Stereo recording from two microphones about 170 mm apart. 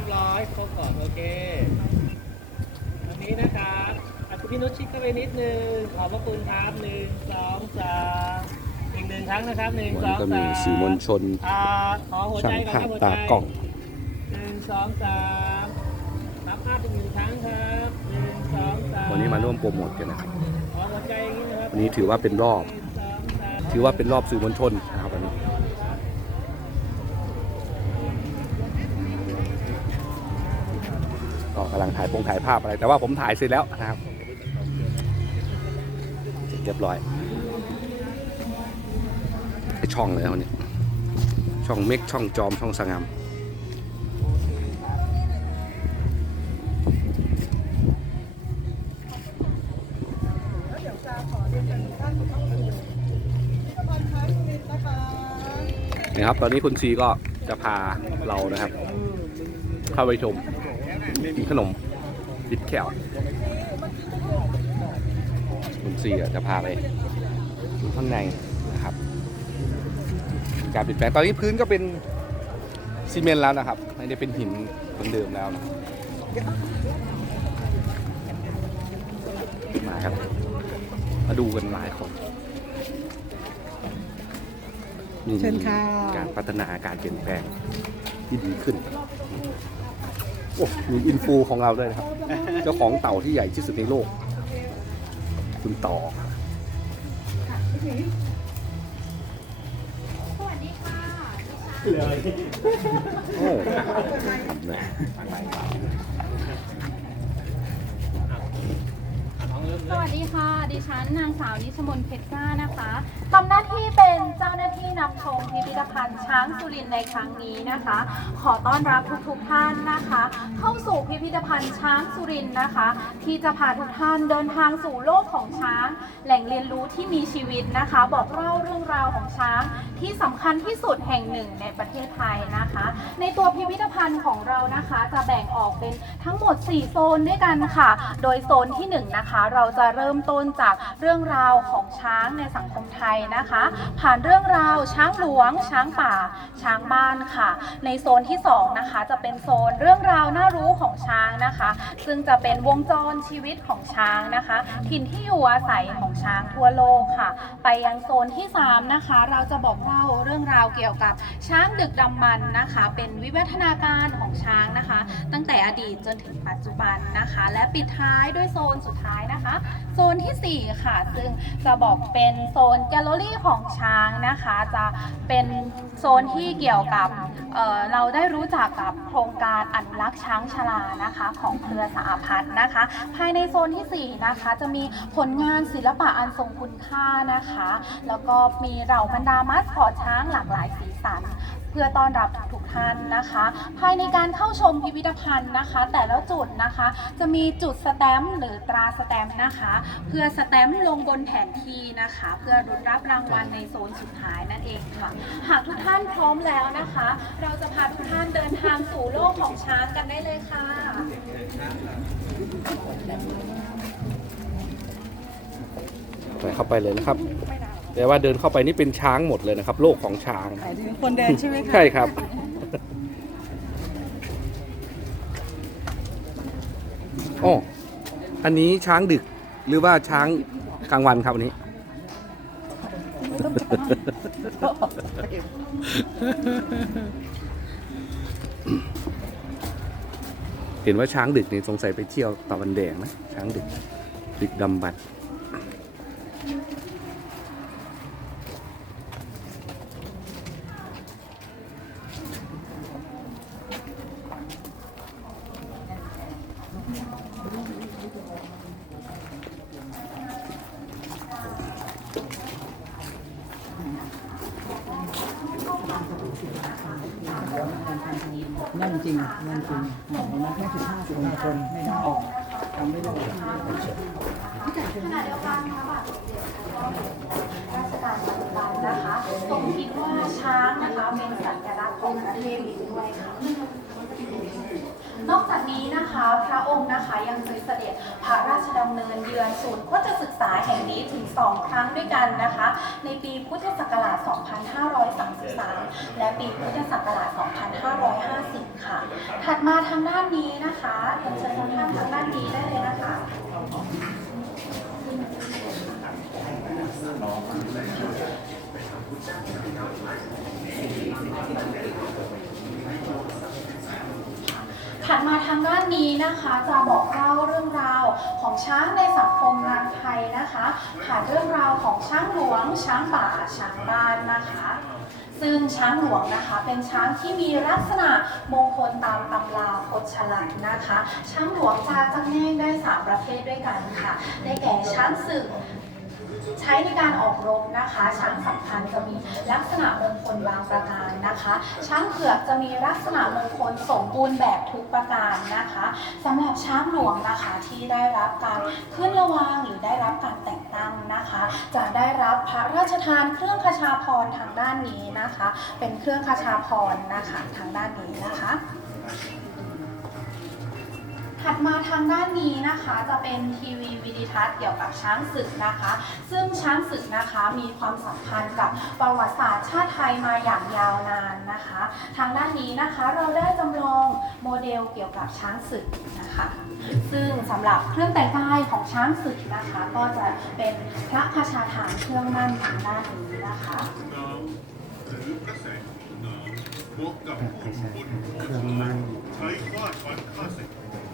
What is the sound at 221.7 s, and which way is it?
Speech, 10° right (ahead or behind).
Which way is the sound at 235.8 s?
Centre (ahead or behind).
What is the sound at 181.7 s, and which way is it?
A woman's voice, 20° left (ahead or behind).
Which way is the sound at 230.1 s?
20° right (ahead or behind).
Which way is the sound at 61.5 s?
5° right (ahead or behind).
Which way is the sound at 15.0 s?
45° left (ahead or behind).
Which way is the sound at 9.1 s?
5° left (ahead or behind).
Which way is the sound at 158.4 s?
35° left (ahead or behind).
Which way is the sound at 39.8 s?
5° right (ahead or behind).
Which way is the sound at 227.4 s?
5° right (ahead or behind).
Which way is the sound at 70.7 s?
Centre (ahead or behind).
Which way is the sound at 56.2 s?
10° right (ahead or behind).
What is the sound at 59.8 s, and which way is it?
Speech, 5° right (ahead or behind).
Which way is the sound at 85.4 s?
75° right (ahead or behind).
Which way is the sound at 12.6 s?
45° left (ahead or behind).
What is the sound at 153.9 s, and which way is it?
A woman's voice, 10° left (ahead or behind).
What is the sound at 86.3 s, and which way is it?
Speech, 15° right (ahead or behind).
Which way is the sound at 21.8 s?
10° right (ahead or behind).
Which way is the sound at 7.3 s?
50° left (ahead or behind).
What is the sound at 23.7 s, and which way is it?
Speech, 10° right (ahead or behind).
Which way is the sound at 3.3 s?
60° left (ahead or behind).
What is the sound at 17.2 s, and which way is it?
Boat, 55° left (ahead or behind).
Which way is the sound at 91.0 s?
20° right (ahead or behind).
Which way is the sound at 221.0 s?
40° left (ahead or behind).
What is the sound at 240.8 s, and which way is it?
Speech, 10° right (ahead or behind).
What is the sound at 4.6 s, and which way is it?
Speech, 65° left (ahead or behind).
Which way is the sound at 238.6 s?
5° right (ahead or behind).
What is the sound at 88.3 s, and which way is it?
Speech, 15° right (ahead or behind).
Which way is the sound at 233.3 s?
15° right (ahead or behind).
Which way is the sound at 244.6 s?
15° right (ahead or behind).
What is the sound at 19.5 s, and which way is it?
Speech, 5° right (ahead or behind).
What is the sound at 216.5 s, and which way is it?
Speech, 10° right (ahead or behind).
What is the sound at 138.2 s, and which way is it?
A woman's voice, 10° left (ahead or behind).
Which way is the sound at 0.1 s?
65° left (ahead or behind).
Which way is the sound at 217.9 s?
10° right (ahead or behind).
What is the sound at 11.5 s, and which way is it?
Speech, 20° right (ahead or behind).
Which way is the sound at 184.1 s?
20° left (ahead or behind).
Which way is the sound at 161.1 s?
60° left (ahead or behind).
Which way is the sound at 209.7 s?
55° left (ahead or behind).